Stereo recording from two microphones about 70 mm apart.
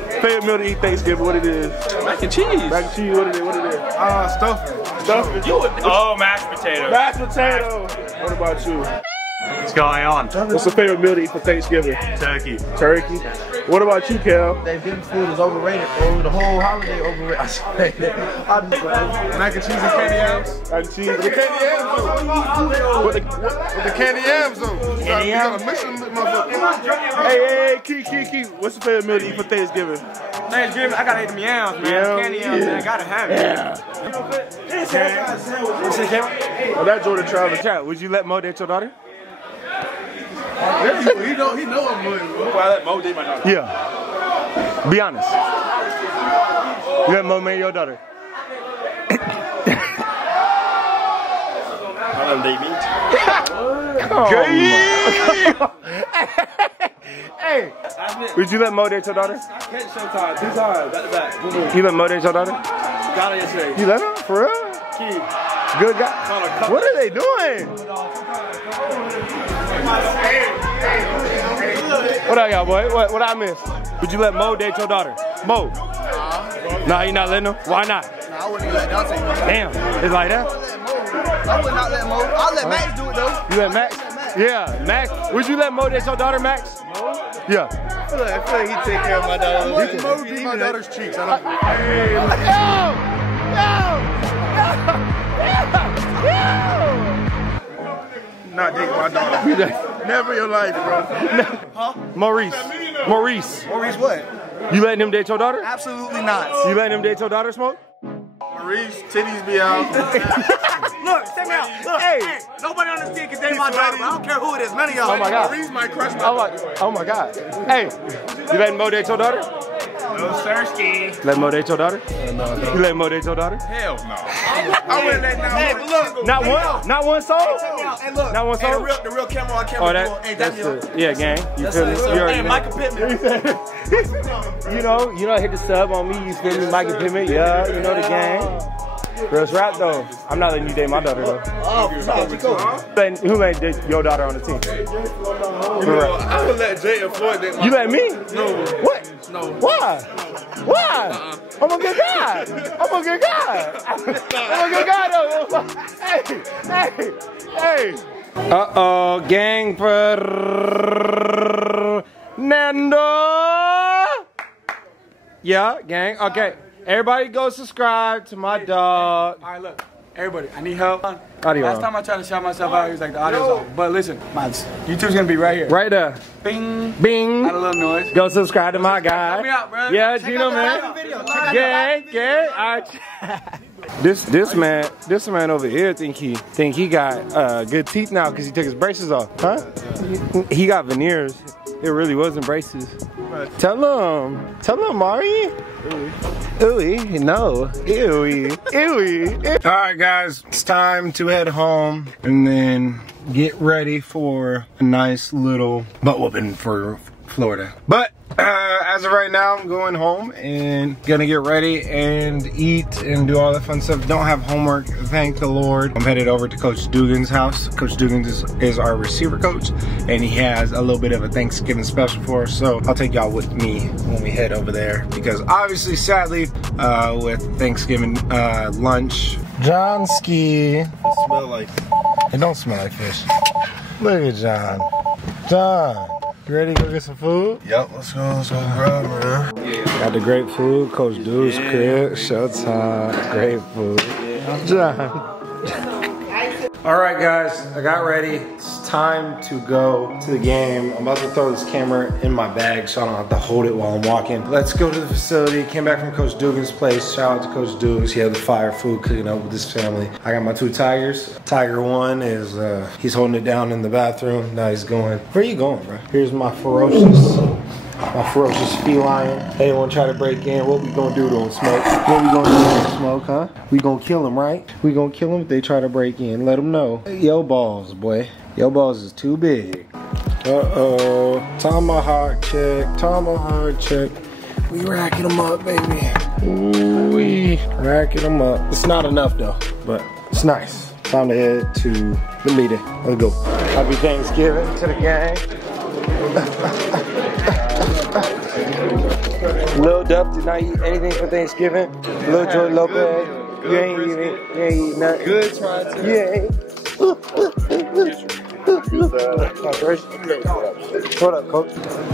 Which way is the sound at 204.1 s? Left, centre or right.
Centre.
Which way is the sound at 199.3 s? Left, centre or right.
Right.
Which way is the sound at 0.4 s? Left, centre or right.
Right.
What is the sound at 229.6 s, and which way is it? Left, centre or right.
Speech, left.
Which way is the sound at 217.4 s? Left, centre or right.
Right.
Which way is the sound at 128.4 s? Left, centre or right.
Centre.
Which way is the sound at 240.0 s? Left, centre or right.
Centre.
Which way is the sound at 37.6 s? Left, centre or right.
Right.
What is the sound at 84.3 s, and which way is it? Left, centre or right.
Speech, right.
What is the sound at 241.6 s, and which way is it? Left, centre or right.
Speech, centre.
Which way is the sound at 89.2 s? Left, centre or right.
Centre.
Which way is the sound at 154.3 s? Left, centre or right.
Centre.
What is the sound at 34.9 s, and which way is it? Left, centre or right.
Speech, right.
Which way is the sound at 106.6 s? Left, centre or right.
Right.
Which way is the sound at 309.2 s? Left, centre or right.
Centre.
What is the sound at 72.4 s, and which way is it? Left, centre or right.
Speech, centre.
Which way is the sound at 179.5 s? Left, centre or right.
Centre.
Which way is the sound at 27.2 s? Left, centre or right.
Right.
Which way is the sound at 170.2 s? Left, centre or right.
Centre.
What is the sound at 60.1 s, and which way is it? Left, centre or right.
A man's voice, right.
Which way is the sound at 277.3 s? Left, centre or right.
Left.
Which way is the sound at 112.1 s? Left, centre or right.
Centre.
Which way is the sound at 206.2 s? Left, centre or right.
Right.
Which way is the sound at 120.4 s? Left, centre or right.
Centre.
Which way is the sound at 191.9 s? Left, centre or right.
Right.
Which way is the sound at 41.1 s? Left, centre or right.
Centre.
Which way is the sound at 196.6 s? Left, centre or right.
Right.